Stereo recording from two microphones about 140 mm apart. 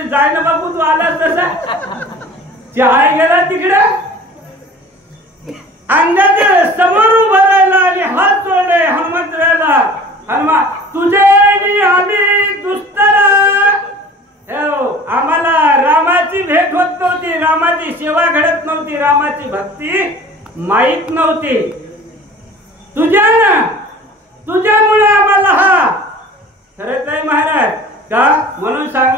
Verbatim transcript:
जाय ना बापू, तू आलास तसा चहा गेला तिकडे अंगाच्या समोर उभं राहिला आणि हात जोडले हनुमंत राहिला. हनुमा तुझे आम्ही दुस्तर आम्हाला रामाची भेट होत नव्हती, रामाची सेवा घडत नव्हती, रामाची भक्ती माहीत नव्हती. तुझ्या ना तुझ्यामुळे आम्हाला हा खरंच आहे महाराज का म्हणून सांग.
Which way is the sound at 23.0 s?
15° right (ahead or behind).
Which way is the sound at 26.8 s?
15° right (ahead or behind).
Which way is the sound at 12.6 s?
15° right (ahead or behind).